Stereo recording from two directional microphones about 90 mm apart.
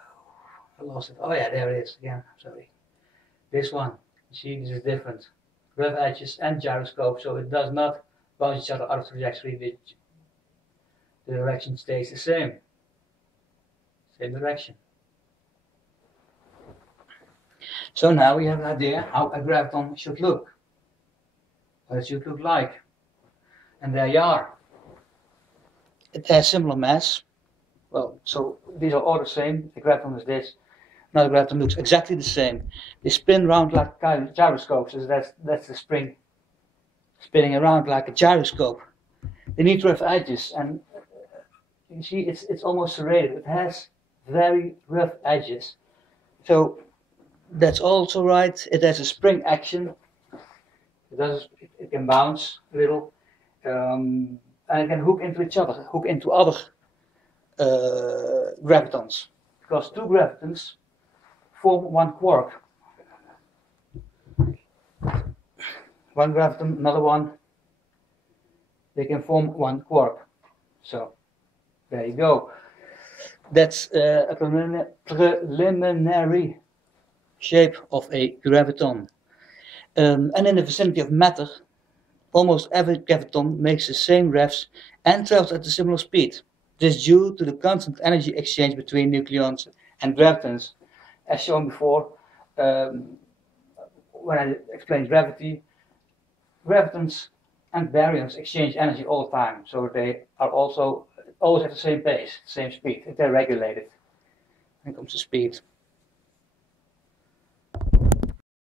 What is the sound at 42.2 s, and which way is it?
Speech, 20° left (ahead or behind).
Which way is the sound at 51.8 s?
15° left (ahead or behind).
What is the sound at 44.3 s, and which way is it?
Speech, 25° left (ahead or behind).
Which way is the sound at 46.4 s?
15° left (ahead or behind).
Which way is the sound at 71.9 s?
15° left (ahead or behind).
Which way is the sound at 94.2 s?
20° left (ahead or behind).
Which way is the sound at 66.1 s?
15° left (ahead or behind).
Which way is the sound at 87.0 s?
5° left (ahead or behind).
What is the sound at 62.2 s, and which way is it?
Speech, 20° left (ahead or behind).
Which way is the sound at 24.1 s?
50° left (ahead or behind).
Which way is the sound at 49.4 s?
20° left (ahead or behind).